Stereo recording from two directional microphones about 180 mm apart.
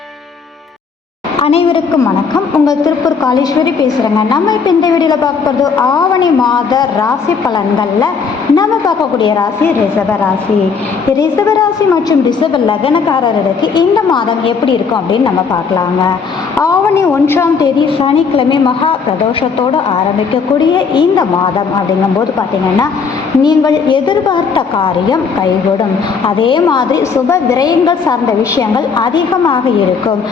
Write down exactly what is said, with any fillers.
அனைவருக்கும் வணக்கம். உங்கள் திருப்பூர் காளீஸ்வரி பேசுகிறேங்க. நம்ம இப்போ இந்த வீடியோவில் பார்க்க போகிறது ஆவணி மாத ராசி பலன்களில் நம்ம பார்க்கக்கூடிய ராசி ரிஷப ராசி. ரிஷப ராசி மற்றும் ரிஷப லக்னக்காரர்களுக்கு இந்த மாதம் எப்படி இருக்கும் அப்படின்னு நம்ம பார்க்கலாங்க. ஆவணி ஒன்றாம் தேதி சனிக்கிழமை மகா பிரதோஷத்தோடு ஆரம்பிக்கக்கூடிய இந்த மாதம் அப்படிங்கும்போது பார்த்திங்கன்னா நீங்கள் எதிர்பார்த்த காரியம் கைகூடும். அதே மாதிரி சுப விரயங்கள் சார்ந்த விஷயங்கள் அதிகமாக இருக்கும்.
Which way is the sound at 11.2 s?
15° left (ahead or behind).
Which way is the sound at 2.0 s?
20° left (ahead or behind).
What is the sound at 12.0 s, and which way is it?
A woman's voice, 30° left (ahead or behind).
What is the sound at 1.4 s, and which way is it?
A woman's voice, 35° left (ahead or behind).